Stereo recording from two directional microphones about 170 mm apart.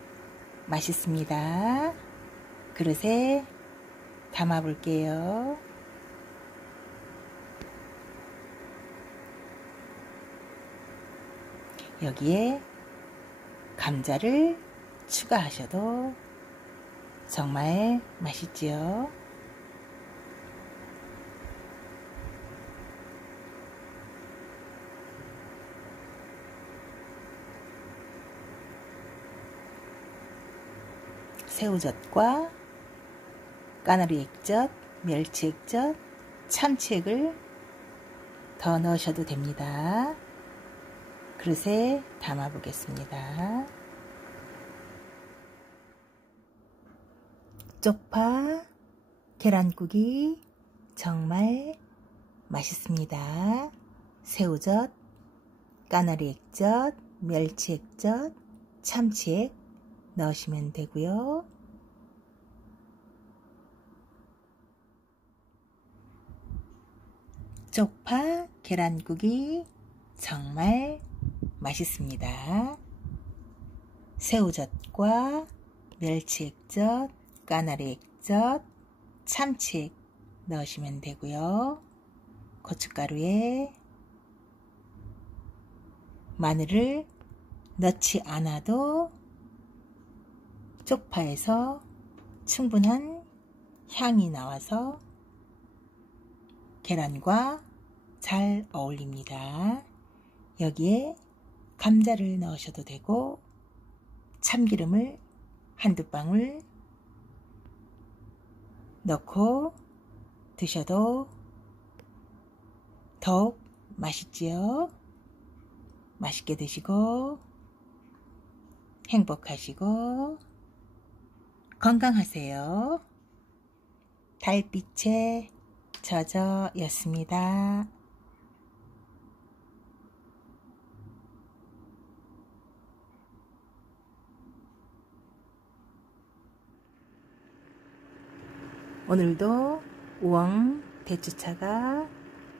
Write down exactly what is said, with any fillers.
맛있습니다. 그릇에 담아 볼게요. 여기에 감자를 추가하셔도 정말 맛있지요. 새우젓과 까나리 액젓, 멸치 액젓, 참치액을 더 넣으셔도 됩니다. 그릇에 담아 보겠습니다. 쪽파, 계란국이 정말 맛있습니다. 새우젓, 까나리 액젓, 멸치 액젓, 참치액 넣으시면 되고요. 쪽파, 계란국이 정말 맛있습니다. 새우젓과 멸치 액젓, 까나리 액젓, 참치액 넣으시면 되고요. 고춧가루에 마늘을 넣지 않아도 쪽파에서 충분한 향이 나와서 계란과 잘 어울립니다. 여기에 감자를 넣으셔도 되고 참기름을 한두 방울 넣고 드셔도 더욱 맛있지요. 맛있게 드시고 행복하시고 건강하세요. 달빛에 젖어였습니다. 오늘도 우엉 대추차가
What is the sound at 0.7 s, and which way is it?
Speech, centre (ahead or behind).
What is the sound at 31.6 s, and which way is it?
Speech, centre (ahead or behind).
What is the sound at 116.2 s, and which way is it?
Speech, 10° left (ahead or behind).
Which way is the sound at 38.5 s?
Centre (ahead or behind).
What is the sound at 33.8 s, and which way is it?
Speech, centre (ahead or behind).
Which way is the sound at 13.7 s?
5° right (ahead or behind).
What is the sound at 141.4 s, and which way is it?
A woman's voice, 20° right (ahead or behind).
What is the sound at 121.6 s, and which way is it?
A woman's voice, 5° left (ahead or behind).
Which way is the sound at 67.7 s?
Centre (ahead or behind).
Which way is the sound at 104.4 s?
5° left (ahead or behind).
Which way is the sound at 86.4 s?
5° left (ahead or behind).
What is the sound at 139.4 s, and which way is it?
A woman's voice, centre (ahead or behind).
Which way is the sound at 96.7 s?
5° left (ahead or behind).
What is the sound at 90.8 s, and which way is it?
A woman's voice, 10° left (ahead or behind).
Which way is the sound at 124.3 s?
10° left (ahead or behind).